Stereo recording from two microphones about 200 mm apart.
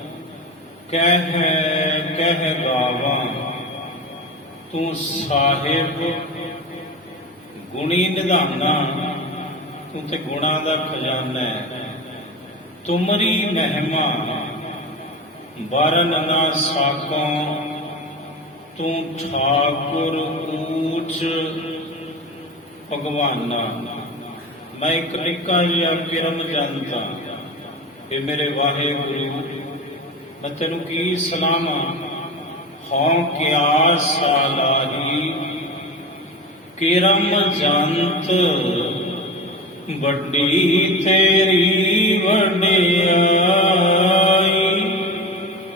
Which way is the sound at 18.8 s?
35° left (ahead or behind).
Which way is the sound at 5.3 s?
35° left (ahead or behind).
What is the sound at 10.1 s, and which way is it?
Mantra, 30° left (ahead or behind).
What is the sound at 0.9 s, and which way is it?
Mantra, 30° left (ahead or behind).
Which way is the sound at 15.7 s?
35° left (ahead or behind).